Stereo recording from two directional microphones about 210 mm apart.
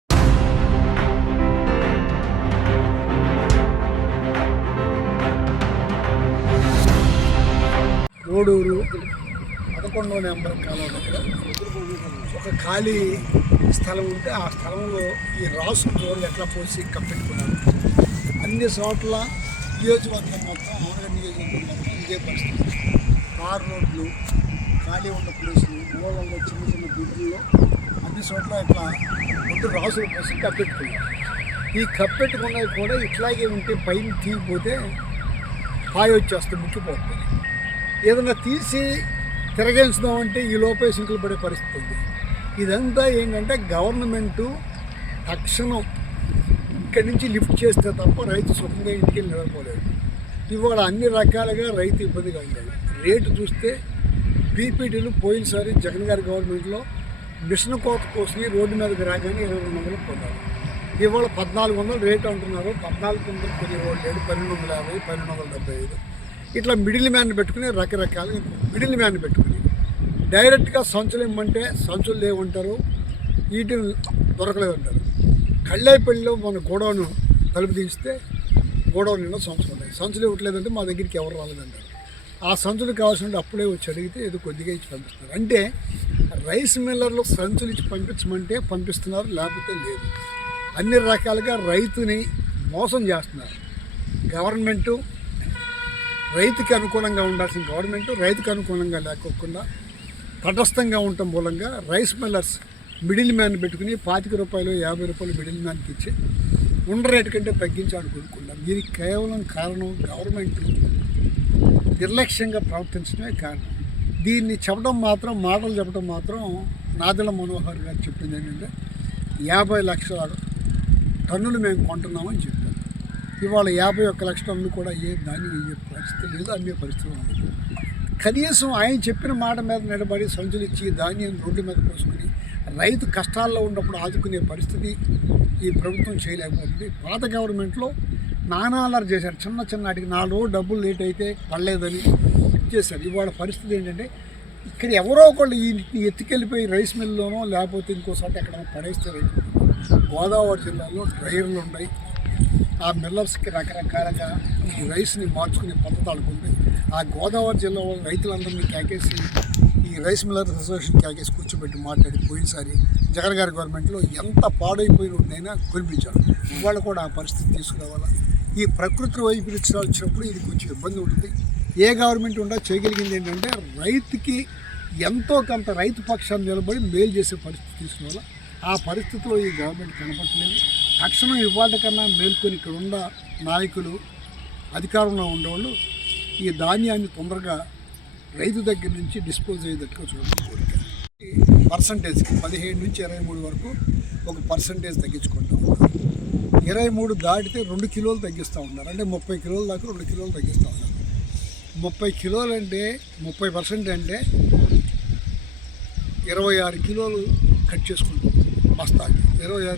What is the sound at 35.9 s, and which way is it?
Speech, 10° right (ahead or behind).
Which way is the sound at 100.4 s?
10° right (ahead or behind).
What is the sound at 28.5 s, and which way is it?
Ambulance, 10° left (ahead or behind).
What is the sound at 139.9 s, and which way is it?
Speech, 10° right (ahead or behind).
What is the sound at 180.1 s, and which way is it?
Speech, 65° right (ahead or behind).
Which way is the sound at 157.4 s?
15° right (ahead or behind).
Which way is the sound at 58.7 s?
10° left (ahead or behind).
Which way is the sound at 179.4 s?
50° right (ahead or behind).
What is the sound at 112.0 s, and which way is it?
Speech, 10° right (ahead or behind).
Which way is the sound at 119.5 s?
10° right (ahead or behind).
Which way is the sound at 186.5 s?
15° right (ahead or behind).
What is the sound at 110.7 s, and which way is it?
Speech, 50° right (ahead or behind).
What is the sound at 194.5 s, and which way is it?
Speech, 40° right (ahead or behind).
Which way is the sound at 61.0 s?
10° right (ahead or behind).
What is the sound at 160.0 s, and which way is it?
Speech, centre (ahead or behind).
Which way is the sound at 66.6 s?
10° right (ahead or behind).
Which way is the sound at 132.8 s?
15° right (ahead or behind).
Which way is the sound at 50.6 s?
10° right (ahead or behind).